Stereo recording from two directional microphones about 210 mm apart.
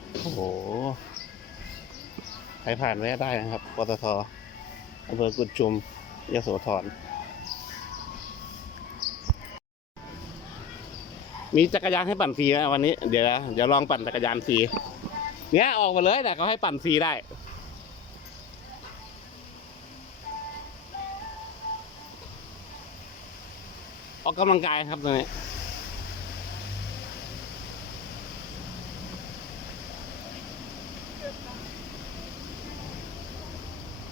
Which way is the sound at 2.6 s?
15° left (ahead or behind).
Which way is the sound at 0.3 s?
25° left (ahead or behind).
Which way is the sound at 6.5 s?
10° left (ahead or behind).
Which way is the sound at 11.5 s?
5° left (ahead or behind).